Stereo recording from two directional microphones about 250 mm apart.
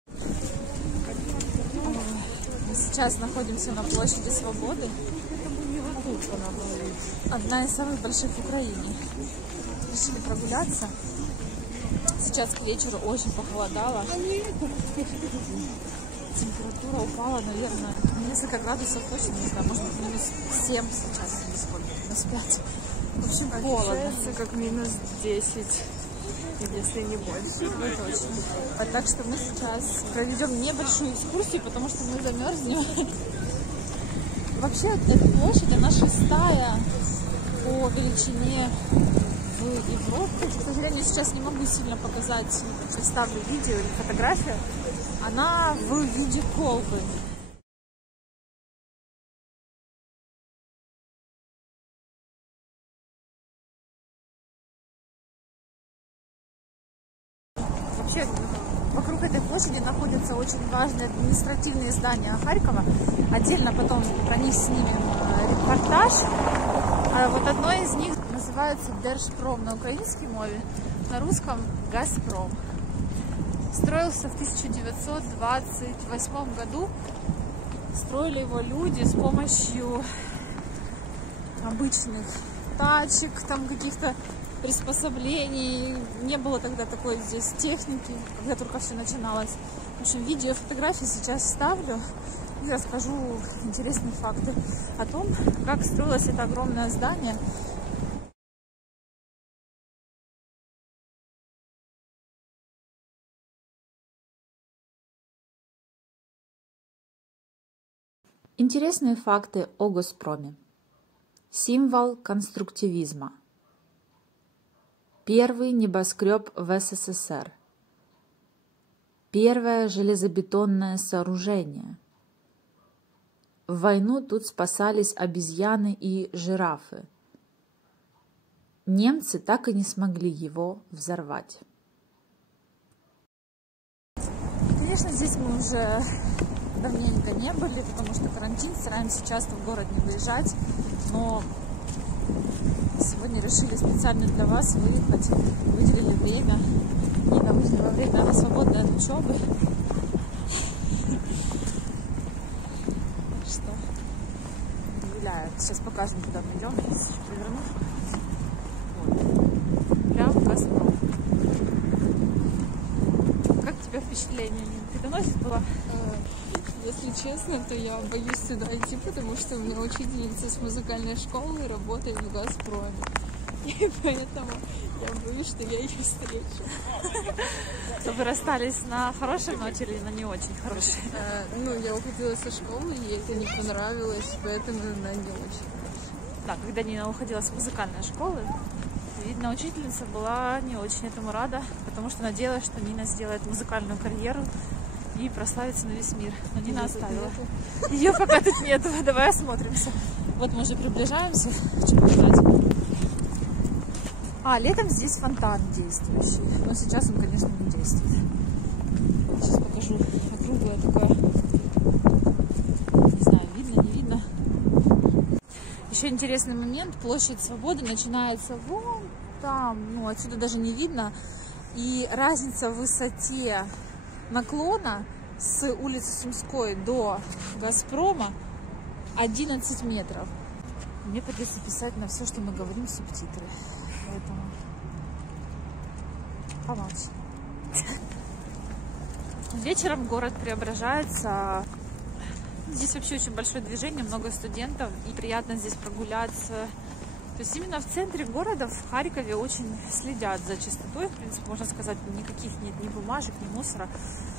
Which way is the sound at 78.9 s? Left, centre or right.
Centre.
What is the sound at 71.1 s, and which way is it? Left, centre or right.
Speech, centre.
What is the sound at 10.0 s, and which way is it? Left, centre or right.
A woman's voice, centre.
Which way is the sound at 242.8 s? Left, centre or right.
Centre.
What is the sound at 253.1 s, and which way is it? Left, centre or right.
Speech, centre.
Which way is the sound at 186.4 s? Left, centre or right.
Centre.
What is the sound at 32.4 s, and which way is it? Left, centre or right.
Speech, centre.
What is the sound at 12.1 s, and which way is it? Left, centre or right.
Speech, centre.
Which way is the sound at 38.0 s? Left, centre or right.
Centre.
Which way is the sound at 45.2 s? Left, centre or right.
Centre.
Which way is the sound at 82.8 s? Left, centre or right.
Centre.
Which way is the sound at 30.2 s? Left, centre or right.
Centre.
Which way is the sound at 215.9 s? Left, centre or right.
Centre.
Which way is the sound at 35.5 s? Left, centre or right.
Centre.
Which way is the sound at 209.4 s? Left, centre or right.
Centre.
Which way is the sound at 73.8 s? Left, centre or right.
Centre.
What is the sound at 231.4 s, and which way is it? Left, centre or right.
Speech, centre.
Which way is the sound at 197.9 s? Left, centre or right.
Centre.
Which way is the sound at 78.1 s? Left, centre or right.
Centre.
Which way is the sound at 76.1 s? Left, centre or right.
Centre.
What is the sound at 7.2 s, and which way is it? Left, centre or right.
A woman's voice, centre.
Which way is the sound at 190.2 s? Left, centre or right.
Centre.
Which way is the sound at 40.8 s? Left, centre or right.
Centre.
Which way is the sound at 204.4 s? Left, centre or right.
Centre.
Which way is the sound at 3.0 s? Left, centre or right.
Centre.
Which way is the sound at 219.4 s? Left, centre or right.
Centre.